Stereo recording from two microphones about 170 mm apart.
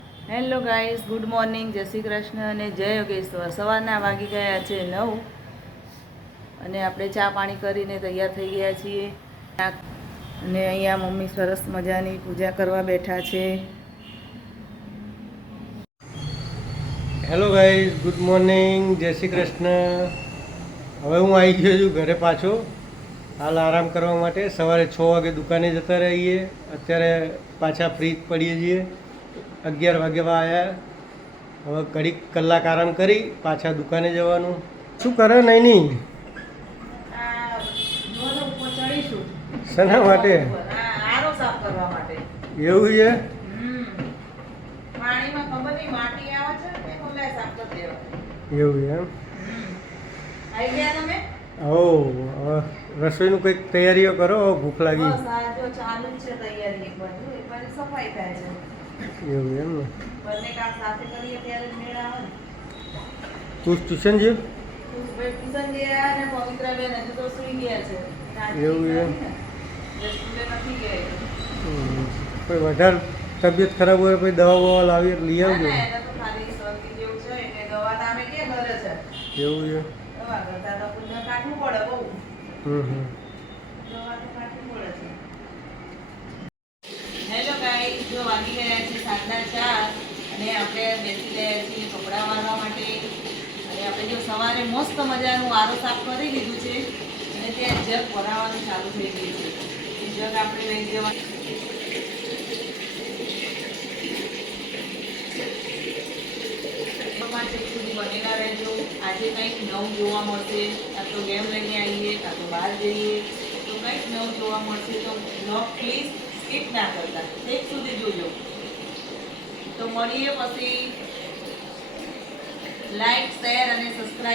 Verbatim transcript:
Hello guys, good morning, જય શ્રી કૃષ્ણ અને જય યોગેશ્વર. સવારના વાગી ગયા છે નવ અને આપણે ચા પાણી કરીને તૈયાર થઈ ગયા છીએ. અને અહીંયા મમ્મી સરસ મજાની પૂજા કરવા બેઠા છે. હેલો ગાઈસ, ગુડ મોર્નિંગ, જય શ્રી કૃષ્ણ. હવે હું આવી ગયો છું ઘરે પાછો, હાલ આરામ કરવા માટે. સવારે છ વાગે દુકાને જતા રહીએ, અત્યારે પાછા ફ્રી પડીએ છીએ. અગિયાર વાગ્યા આવ્યા, હવે ઘડીક કલાક આરામ કરી પાછા દુકાને જવાનું. શું કરે નહીં નહીં શેના માટે? એવું છે? એવું એમ? હો, હવે રસોઈનું કંઈક તૈયારીઓ કરો, ભૂખ લાગી. એવું એમ ને? તું ટ્યુશન જે એવું એમ? કોઈ વધારે તબિયત ખરાબ હોય પછી દવા બવા લાવી લઈ આવજો. એવું છે? હમ હમ હેલો ગાઈસ, જો વાગી ગયા છે સાડા ચાર અને આપણે બેસી ગયા છીએ કપડાં વાળવા માટે. અને આપણે જો સવારે મસ્ત મજાનું આરો સાફ કરી લીધું છે અને ત્યાં જગ ભરાવાનું ચાલુ થઈ ગયું છે. એ જગ આપણે લઈ જવાનું. પાંચ એક સુધી બનેલા રહેજો. આજે કંઈક નવું જોવા મળશે. કાં તો ગેમ લઈને આવીએ, કાં તો બહાર જઈએ, તો કંઈક નવું જોવા મળશે. તો બ્લોગ પ્લીઝ સ્કીપ ના કરતા, એક સુધી જોજો. તો મળીએ પછી. લાઈક, શેર અને સબસ્ક્રાઈબ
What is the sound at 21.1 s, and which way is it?
Speech, 5° left (ahead or behind).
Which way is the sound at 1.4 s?
Centre (ahead or behind).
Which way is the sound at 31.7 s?
5° left (ahead or behind).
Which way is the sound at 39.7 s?
10° left (ahead or behind).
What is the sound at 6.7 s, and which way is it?
Speech, 5° left (ahead or behind).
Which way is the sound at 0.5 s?
15° right (ahead or behind).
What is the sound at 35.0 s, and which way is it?
Speech, 15° left (ahead or behind).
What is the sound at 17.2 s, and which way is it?
Speech, centre (ahead or behind).